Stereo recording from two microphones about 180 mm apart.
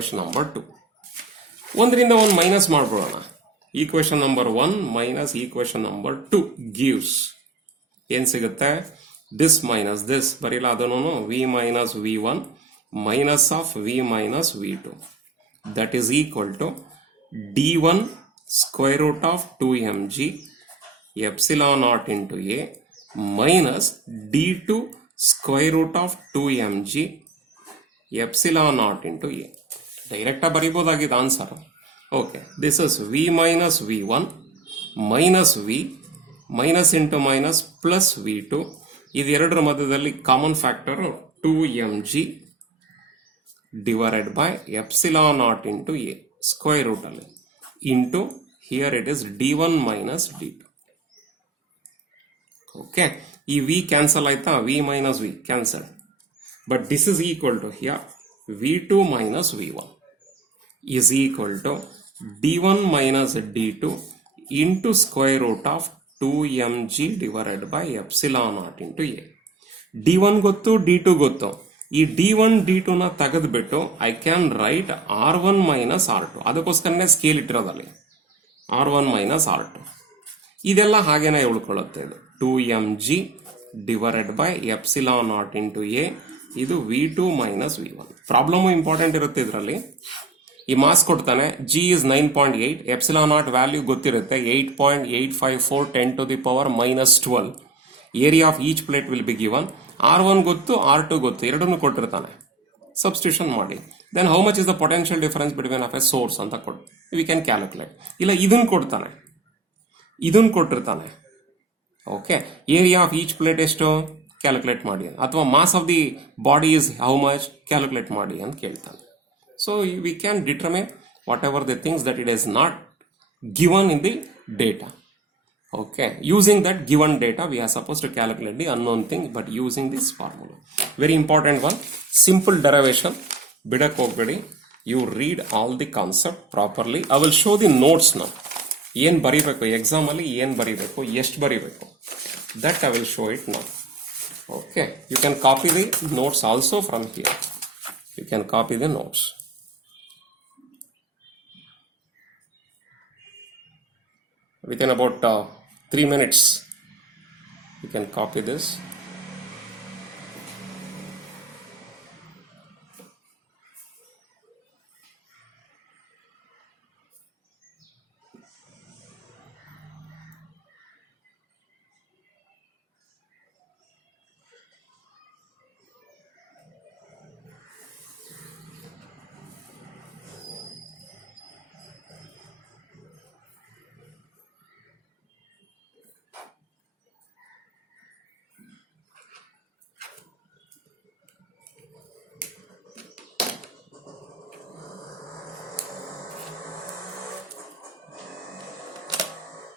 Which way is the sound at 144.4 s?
30° right (ahead or behind).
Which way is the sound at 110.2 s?
30° right (ahead or behind).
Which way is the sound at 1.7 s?
35° right (ahead or behind).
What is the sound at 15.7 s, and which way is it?
Speech, 35° right (ahead or behind).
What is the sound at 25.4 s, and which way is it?
Speech, 40° right (ahead or behind).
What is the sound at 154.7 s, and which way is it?
Speech, 25° right (ahead or behind).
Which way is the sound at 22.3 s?
40° right (ahead or behind).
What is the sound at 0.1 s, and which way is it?
Speech, 30° right (ahead or behind).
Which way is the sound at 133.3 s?
35° right (ahead or behind).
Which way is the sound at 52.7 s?
40° right (ahead or behind).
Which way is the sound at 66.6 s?
35° right (ahead or behind).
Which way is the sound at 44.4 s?
35° right (ahead or behind).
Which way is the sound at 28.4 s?
40° right (ahead or behind).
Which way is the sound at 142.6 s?
45° right (ahead or behind).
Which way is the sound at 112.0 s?
30° right (ahead or behind).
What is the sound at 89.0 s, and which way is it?
Speech, 35° right (ahead or behind).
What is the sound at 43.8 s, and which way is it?
Speech, 35° right (ahead or behind).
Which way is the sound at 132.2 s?
25° right (ahead or behind).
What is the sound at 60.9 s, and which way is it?
Speech, 40° right (ahead or behind).